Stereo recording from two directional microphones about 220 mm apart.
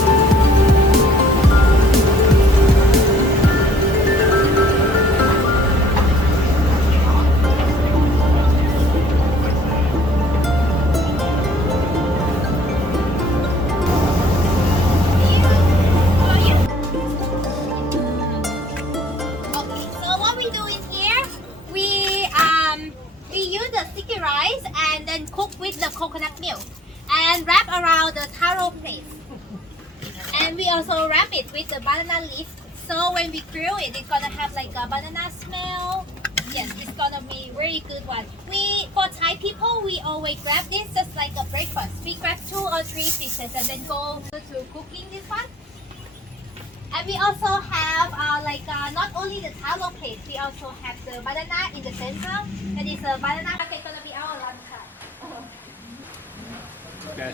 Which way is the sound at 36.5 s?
20° right (ahead or behind).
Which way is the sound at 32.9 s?
5° left (ahead or behind).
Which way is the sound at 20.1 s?
20° right (ahead or behind).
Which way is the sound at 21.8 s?
10° right (ahead or behind).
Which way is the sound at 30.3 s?
30° left (ahead or behind).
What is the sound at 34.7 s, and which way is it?
A woman's voice, 10° right (ahead or behind).